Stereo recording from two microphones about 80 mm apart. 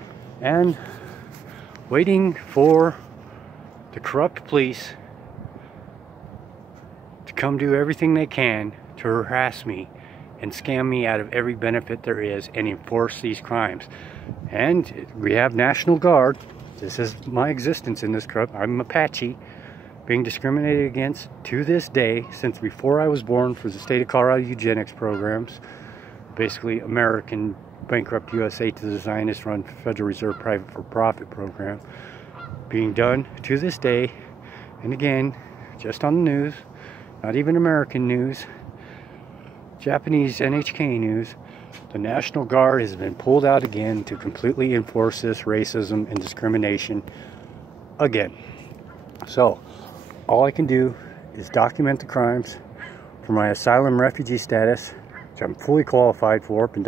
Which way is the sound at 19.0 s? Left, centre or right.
Left.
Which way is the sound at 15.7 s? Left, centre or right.
Left.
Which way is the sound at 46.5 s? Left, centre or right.
Left.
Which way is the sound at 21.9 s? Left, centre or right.
Left.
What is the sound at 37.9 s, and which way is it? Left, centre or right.
Speech, left.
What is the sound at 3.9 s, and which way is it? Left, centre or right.
Speech, centre.